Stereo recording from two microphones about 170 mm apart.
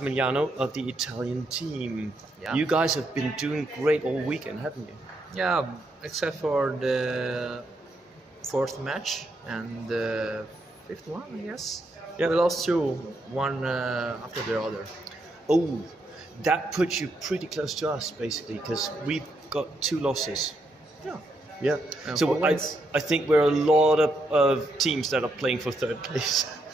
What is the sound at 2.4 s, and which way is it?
Speech, 5° right (ahead or behind).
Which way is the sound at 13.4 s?
5° right (ahead or behind).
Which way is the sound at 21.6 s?
Centre (ahead or behind).